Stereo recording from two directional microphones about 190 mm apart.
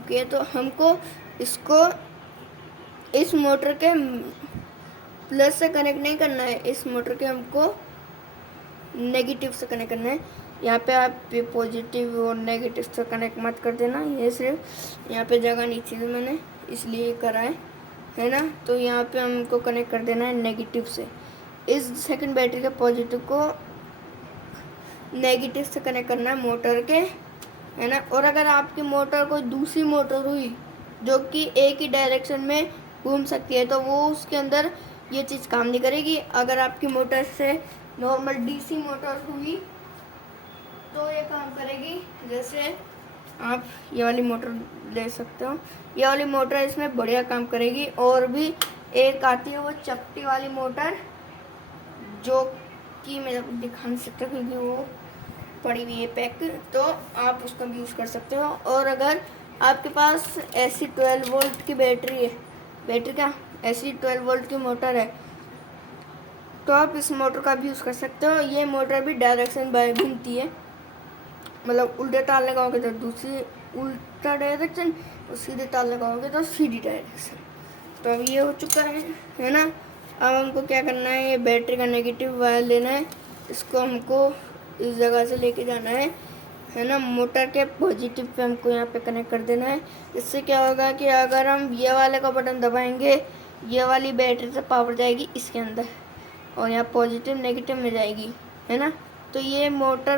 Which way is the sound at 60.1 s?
25° right (ahead or behind).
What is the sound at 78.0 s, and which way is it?
Speech, 45° right (ahead or behind).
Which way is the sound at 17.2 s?
35° right (ahead or behind).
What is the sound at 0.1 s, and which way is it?
A woman's voice, 40° right (ahead or behind).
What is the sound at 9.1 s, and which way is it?
A woman's voice, 40° right (ahead or behind).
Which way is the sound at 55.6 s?
35° right (ahead or behind).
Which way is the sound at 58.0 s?
30° right (ahead or behind).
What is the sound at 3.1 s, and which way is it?
A woman's voice, 25° right (ahead or behind).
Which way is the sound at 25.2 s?
35° right (ahead or behind).